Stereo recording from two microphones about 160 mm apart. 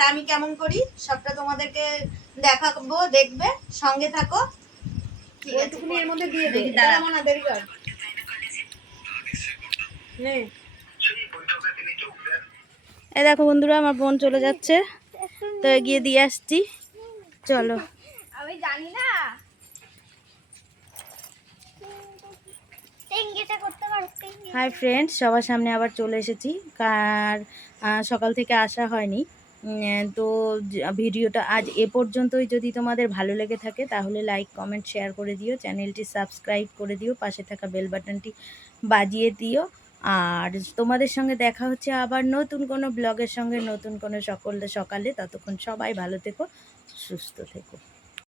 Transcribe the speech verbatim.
আমি কেমন করি সবটা তোমাদেরকে দেখাবো, দেখবে, সঙ্গে থাকো। ঠিক আছে, তুমি এর মধ্যে দিয়ে দেখি, দাঁড়াবো না, দেরি কর নে। এই দেখো বন্ধুরা, আমার বোন চলে যাচ্ছে, তো গিয়ে দিয়ে আসছি, চলো। আমি জানি না হাই ফ্রেন্ডস, সবার সামনে আবার চলে এসেছি, কার সকাল থেকে আসা হয়নি, তো ভিডিওটা আজ এ পর্যন্তই। যদি তোমাদের ভালো লেগে থাকে তাহলে লাইক কমেন্ট শেয়ার করে দিও, চ্যানেলটি সাবস্ক্রাইব করে দিও, পাশে থাকা বেল বাটনটি বাজিয়ে দিও। আর তোমাদের সঙ্গে দেখা হচ্ছে আবার নতুন কোনো ব্লগের সঙ্গে, নতুন কোনো সকল সকালে। ততক্ষণ সবাই ভালো থেকো, সুস্থ থেকো।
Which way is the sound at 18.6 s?
20° right (ahead or behind).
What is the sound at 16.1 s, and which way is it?
A woman's voice, 10° left (ahead or behind).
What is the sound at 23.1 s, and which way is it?
Speech, 30° right (ahead or behind).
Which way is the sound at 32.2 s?
10° left (ahead or behind).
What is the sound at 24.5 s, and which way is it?
A woman's voice, 10° left (ahead or behind).